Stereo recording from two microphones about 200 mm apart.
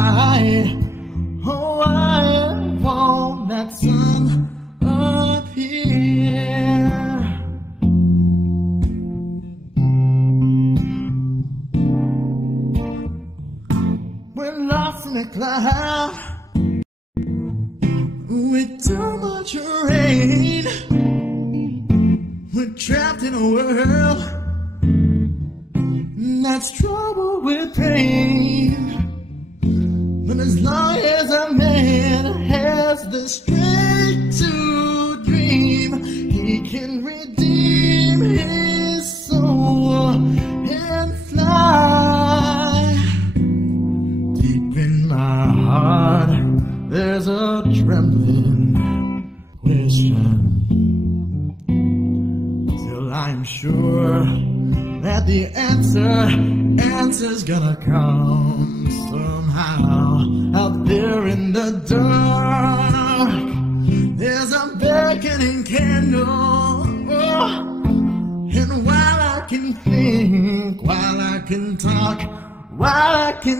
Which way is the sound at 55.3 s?
25° right (ahead or behind).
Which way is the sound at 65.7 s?
50° left (ahead or behind).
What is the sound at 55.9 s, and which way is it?
Music, 5° left (ahead or behind).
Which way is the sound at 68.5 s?
55° right (ahead or behind).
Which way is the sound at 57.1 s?
35° right (ahead or behind).